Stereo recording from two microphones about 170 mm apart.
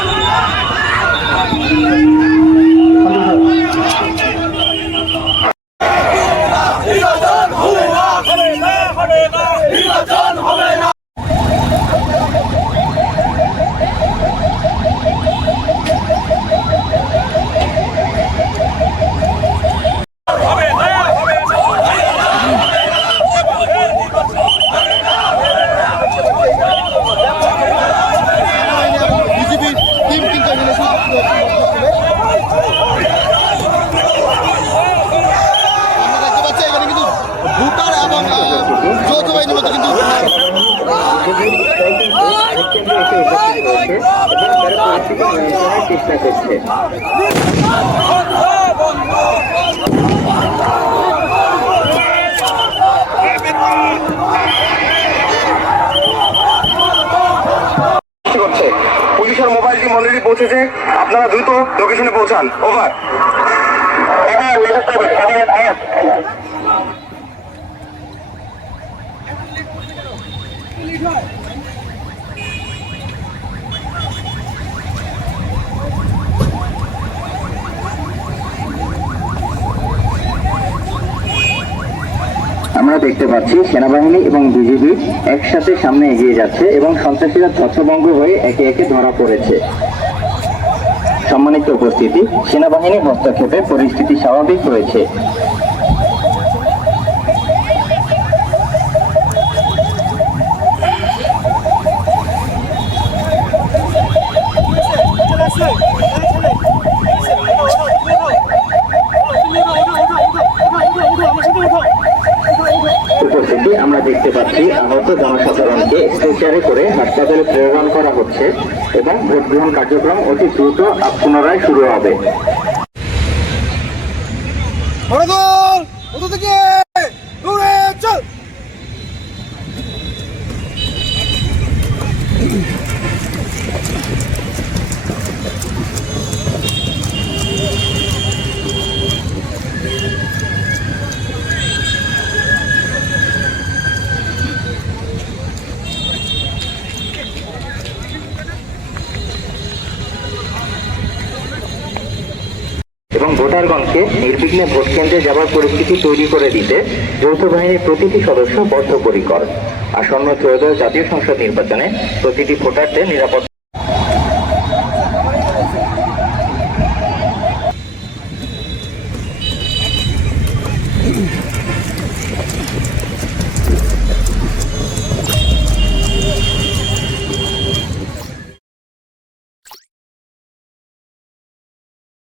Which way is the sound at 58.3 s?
30° right (ahead or behind).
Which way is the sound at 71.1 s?
30° right (ahead or behind).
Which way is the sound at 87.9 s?
30° right (ahead or behind).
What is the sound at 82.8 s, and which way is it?
Speech, 20° left (ahead or behind).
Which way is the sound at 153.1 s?
30° right (ahead or behind).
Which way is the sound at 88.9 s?
45° right (ahead or behind).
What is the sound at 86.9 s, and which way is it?
Speech, 10° right (ahead or behind).